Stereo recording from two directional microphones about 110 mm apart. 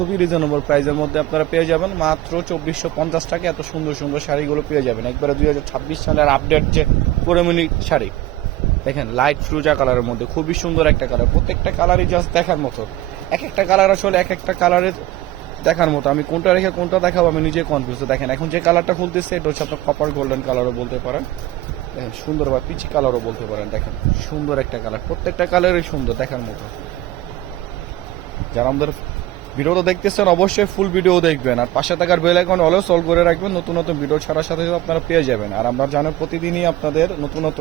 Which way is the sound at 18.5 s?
20° right (ahead or behind).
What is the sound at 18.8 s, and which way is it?
Speech, 25° right (ahead or behind).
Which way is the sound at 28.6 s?
20° right (ahead or behind).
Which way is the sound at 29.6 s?
5° right (ahead or behind).